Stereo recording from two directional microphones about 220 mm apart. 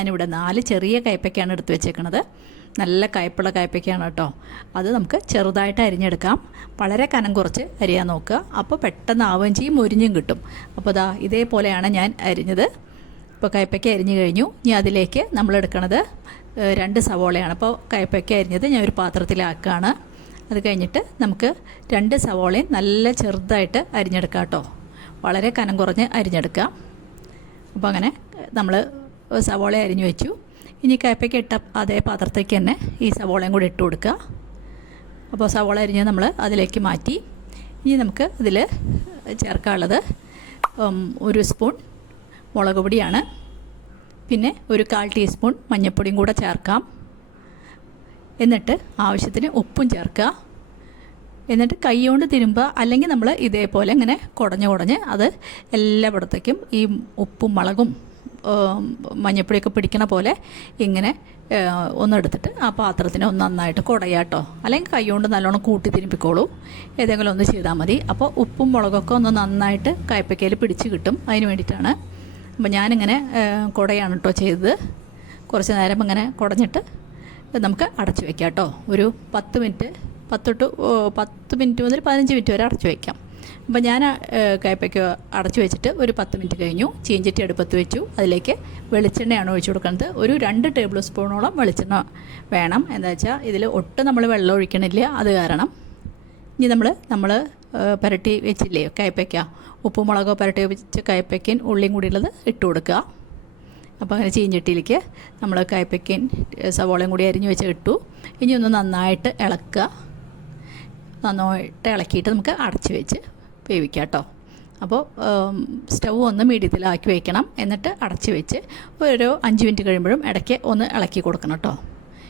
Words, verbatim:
ഞാനിവിടെ നാല് ചെറിയ കയ്പ്പയ്ക്കാണ് എടുത്ത് വെച്ചേക്കുന്നത്. നല്ല കയ്പ്പുള്ള കയ്പ്പയ്ക്കാണ് കേട്ടോ. അത് നമുക്ക് ചെറുതായിട്ട് അരിഞ്ഞെടുക്കാം. വളരെ കനം കുറച്ച് അരിയാൻ നോക്കുക. അപ്പോൾ പെട്ടെന്ന് ആവുകയും ചെയ്യും, മൊരിഞ്ഞും കിട്ടും. അപ്പോൾ ദാ ഇതേപോലെയാണ് ഞാൻ അരിഞ്ഞത്. ഇപ്പോൾ കയ്പ്പയ്ക്ക അരിഞ്ഞു കഴിഞ്ഞു. ഇനി അതിലേക്ക് നമ്മളെടുക്കണത് രണ്ട് സവോളയാണ്. അപ്പോൾ കയ്പ്പയ്ക്ക അരിഞ്ഞത് ഞാൻ ഒരു പാത്രത്തിലാക്കുകയാണ്. അത് കഴിഞ്ഞിട്ട് നമുക്ക് രണ്ട് സവോളയും നല്ല ചെറുതായിട്ട് അരിഞ്ഞെടുക്കാം കേട്ടോ. വളരെ കനം കുറഞ്ഞ് അരിഞ്ഞെടുക്കാം. അപ്പോൾ അങ്ങനെ നമ്മൾ സവോള അരിഞ്ഞു വെച്ചു. ഇനി കയ്പ്പയ്ക്ക ഇട്ട അതേ പാത്രത്തേക്ക് തന്നെ ഈ സവോളയും കൂടി ഇട്ട് കൊടുക്കുക. അപ്പോൾ സവോള അരിഞ്ഞ് നമ്മൾ അതിലേക്ക് മാറ്റി. ഇനി നമുക്ക് ഇതിൽ ചേർക്കാനുള്ളത് ഒരു സ്പൂൺ മുളക് പൊടിയാണ്. പിന്നെ ഒരു കാൽ ടീസ്പൂൺ മഞ്ഞൾപ്പൊടിയും കൂടെ ചേർക്കാം. എന്നിട്ട് ആവശ്യത്തിന് ഉപ്പും ചേർക്കുക. എന്നിട്ട് കൈ കൊണ്ട് തിരുമ്പുക, അല്ലെങ്കിൽ നമ്മൾ ഇതേപോലെ ഇങ്ങനെ കുടഞ്ഞ് കുടഞ്ഞ് അത് എല്ലായിടത്തേക്കും ഈ ഉപ്പും മുളകും മഞ്ഞപ്പൊടിയൊക്കെ പിടിക്കണ പോലെ ഇങ്ങനെ ഒന്നെടുത്തിട്ട് ആ പാത്രത്തിന് ഒന്ന് നന്നായിട്ട് കുടയാട്ടോ. അല്ലെങ്കിൽ കൈ കൊണ്ട് നല്ലോണം കൂട്ടി തിരുമ്പിക്കോളൂ. ഏതെങ്കിലും ഒന്ന് ചെയ്താൽ മതി. അപ്പോൾ ഉപ്പും മുളകൊക്കെ ഒന്ന് നന്നായിട്ട് കയ്പ്പയ്ക്കയിൽ പിടിച്ച് കിട്ടും. അതിന് വേണ്ടിയിട്ടാണ്. അപ്പോൾ ഞാനിങ്ങനെ കുടയാണ് കേട്ടോ ചെയ്തത്. കുറച്ച് നേരം ഇങ്ങനെ കുടഞ്ഞിട്ട് നമുക്ക് അടച്ചു വയ്ക്കാം കേട്ടോ. ഒരു പത്ത് മിനിറ്റ് പത്ത് ടു പത്ത് മിനിറ്റ് മുതൽ പതിനഞ്ച് മിനിറ്റ് വരെ അടച്ചു വയ്ക്കാം. അപ്പോൾ ഞാൻ കയ്പ്പയ്ക്ക അടച്ചു വെച്ചിട്ട് ഒരു പത്ത് മിനിറ്റ് കഴിഞ്ഞു. ചീഞ്ചട്ടി അടുപ്പത്ത് വെച്ചു. അതിലേക്ക് വെളിച്ചെണ്ണയാണ് ഒഴിച്ചു കൊടുക്കുന്നത്. ഒരു രണ്ട് ടേബിൾ സ്പൂണോളം വെളിച്ചെണ്ണ വേണം. എന്താ വെച്ചാൽ ഇതിൽ ഒട്ടും നമ്മൾ വെള്ളം ഒഴിക്കണില്ല, അത് കാരണം. ഇനി നമ്മൾ നമ്മൾ പുരട്ടി വെച്ചില്ലേ കയ്പ്പയ്ക്ക, ഉപ്പും മുളകോ പുരട്ടി വെച്ച കയ്പ്പയ്ക്കൻ ഉള്ളിയും കൂടിയുള്ളത് ഇട്ട് കൊടുക്കുക. അപ്പോൾ അങ്ങനെ ചീഞ്ചട്ടിയിലേക്ക് നമ്മൾ കയ്പ്പയ്ക്കൻ സവോളയും കൂടി അരിഞ്ഞ് വെച്ച് ഇട്ടു. ഇനി ഒന്ന് നന്നായിട്ട് ഇളക്കുക. നന്നായിട്ട് ഇളക്കിയിട്ട് നമുക്ക് അടച്ച് വെച്ച് വേവിക്കാം കേട്ടോ. അപ്പോൾ സ്റ്റൗ ഒന്ന് മീഡിയത്തിലാക്കി വയ്ക്കണം. എന്നിട്ട് അടച്ച് വെച്ച് ഒരു അഞ്ച് മിനിറ്റ് കഴിയുമ്പോഴും ഇടയ്ക്ക് ഒന്ന് ഇളക്കി കൊടുക്കണം കേട്ടോ.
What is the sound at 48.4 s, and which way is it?
A woman's voice, 50° right (ahead or behind).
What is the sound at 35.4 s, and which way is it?
A woman's voice, 45° right (ahead or behind).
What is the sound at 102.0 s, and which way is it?
A woman's voice, 45° right (ahead or behind).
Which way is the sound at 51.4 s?
45° right (ahead or behind).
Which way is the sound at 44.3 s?
45° right (ahead or behind).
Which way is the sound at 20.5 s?
45° right (ahead or behind).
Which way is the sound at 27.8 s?
50° right (ahead or behind).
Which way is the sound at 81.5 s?
45° right (ahead or behind).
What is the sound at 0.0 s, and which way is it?
A woman's voice, 45° right (ahead or behind).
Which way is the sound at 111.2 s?
45° right (ahead or behind).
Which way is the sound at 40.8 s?
45° right (ahead or behind).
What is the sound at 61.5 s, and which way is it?
Speech, 45° right (ahead or behind).